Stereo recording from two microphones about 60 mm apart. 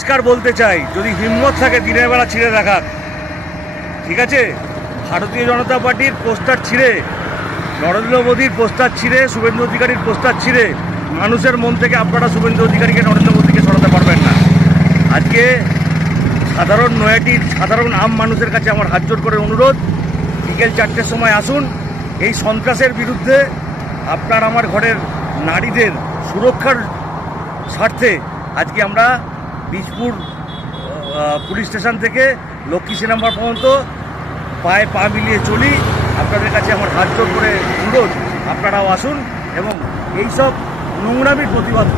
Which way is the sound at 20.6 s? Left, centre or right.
Right.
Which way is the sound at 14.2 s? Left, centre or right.
Centre.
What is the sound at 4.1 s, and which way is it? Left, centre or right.
Speech, centre.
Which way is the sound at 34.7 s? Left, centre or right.
Right.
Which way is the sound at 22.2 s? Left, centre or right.
Right.